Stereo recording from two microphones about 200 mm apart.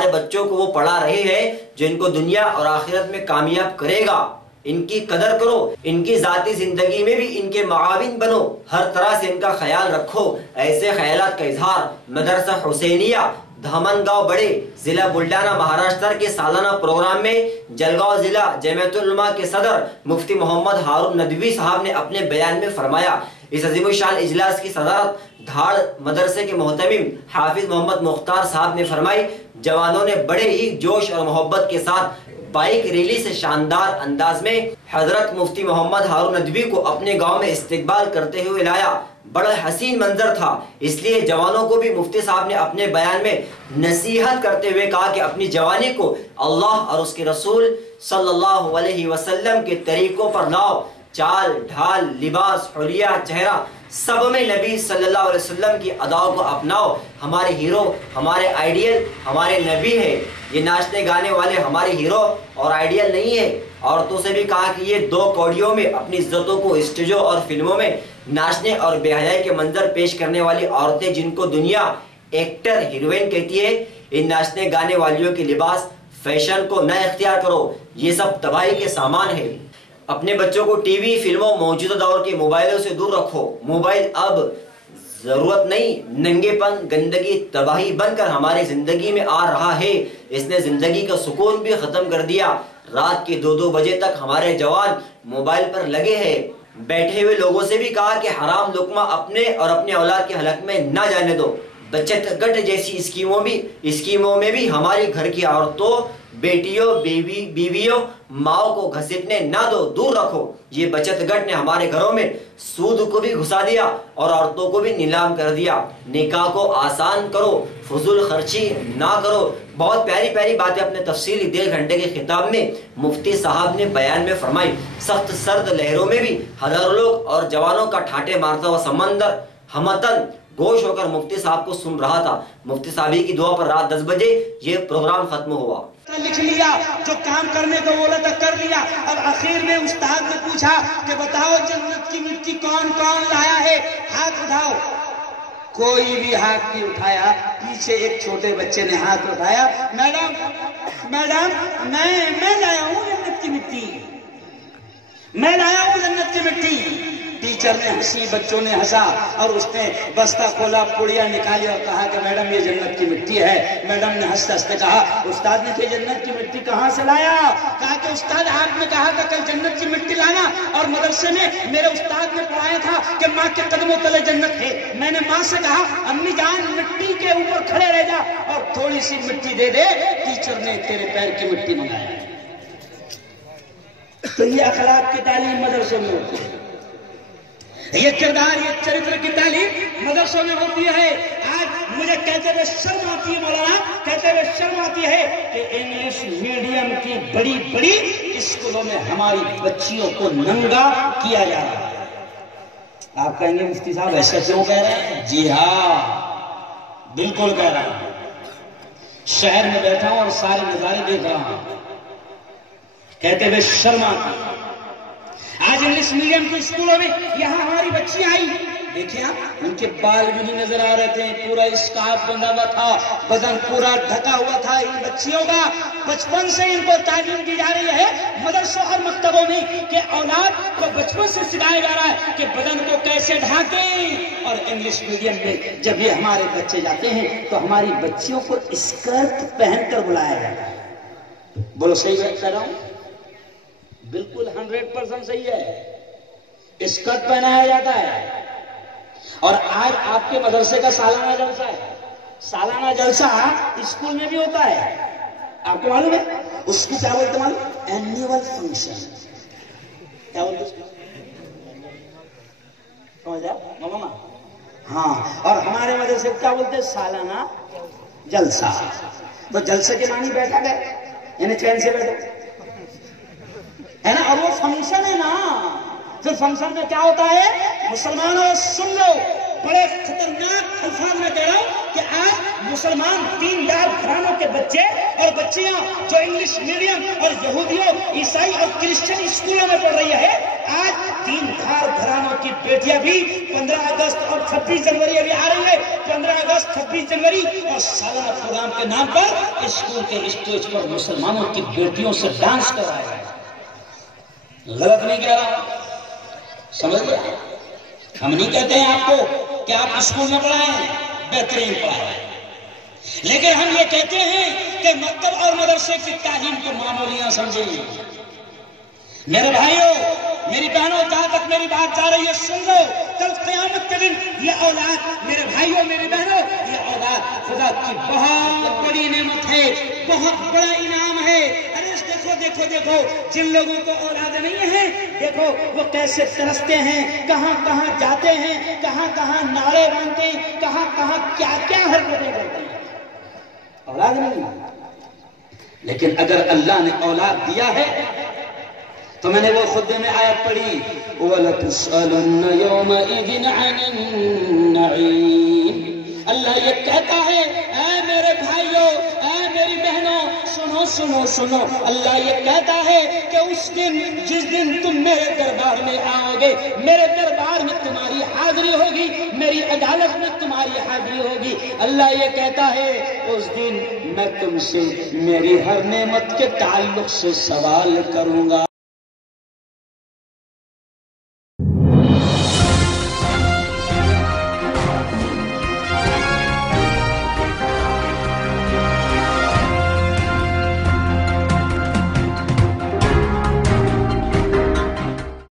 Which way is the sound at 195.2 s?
5° right (ahead or behind).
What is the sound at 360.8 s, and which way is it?
Speech, 30° right (ahead or behind).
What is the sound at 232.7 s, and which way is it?
A man's voice, 25° right (ahead or behind).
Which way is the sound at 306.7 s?
25° right (ahead or behind).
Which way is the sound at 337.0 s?
40° right (ahead or behind).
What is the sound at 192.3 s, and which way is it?
A man's voice, 15° right (ahead or behind).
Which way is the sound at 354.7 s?
25° right (ahead or behind).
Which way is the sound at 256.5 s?
20° right (ahead or behind).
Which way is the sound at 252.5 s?
30° right (ahead or behind).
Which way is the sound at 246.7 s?
25° right (ahead or behind).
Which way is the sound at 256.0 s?
25° right (ahead or behind).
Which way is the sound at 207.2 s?
40° right (ahead or behind).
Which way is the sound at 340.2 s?
30° right (ahead or behind).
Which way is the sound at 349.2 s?
15° right (ahead or behind).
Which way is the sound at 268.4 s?
15° right (ahead or behind).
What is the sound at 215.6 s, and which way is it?
A man's voice, 40° right (ahead or behind).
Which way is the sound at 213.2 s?
40° right (ahead or behind).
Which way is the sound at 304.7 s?
25° right (ahead or behind).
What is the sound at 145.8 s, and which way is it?
A man's voice, 15° right (ahead or behind).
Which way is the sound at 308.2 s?
30° right (ahead or behind).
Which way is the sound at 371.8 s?
25° right (ahead or behind).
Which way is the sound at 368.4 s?
25° right (ahead or behind).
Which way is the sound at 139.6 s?
15° right (ahead or behind).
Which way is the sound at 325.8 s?
45° right (ahead or behind).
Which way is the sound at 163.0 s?
15° right (ahead or behind).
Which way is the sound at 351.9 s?
20° right (ahead or behind).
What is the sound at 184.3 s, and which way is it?
A man's voice, 40° right (ahead or behind).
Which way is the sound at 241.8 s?
20° right (ahead or behind).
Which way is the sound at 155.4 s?
15° right (ahead or behind).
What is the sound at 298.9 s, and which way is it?
Speech, 35° right (ahead or behind).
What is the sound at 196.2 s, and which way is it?
A man's voice, 40° right (ahead or behind).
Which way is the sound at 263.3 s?
15° right (ahead or behind).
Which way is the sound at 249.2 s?
25° right (ahead or behind).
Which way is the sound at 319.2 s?
25° right (ahead or behind).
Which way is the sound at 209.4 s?
35° right (ahead or behind).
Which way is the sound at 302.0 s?
25° right (ahead or behind).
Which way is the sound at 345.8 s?
20° right (ahead or behind).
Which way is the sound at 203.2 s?
35° right (ahead or behind).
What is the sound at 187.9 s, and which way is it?
A man's voice, 60° right (ahead or behind).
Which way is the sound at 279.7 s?
50° right (ahead or behind).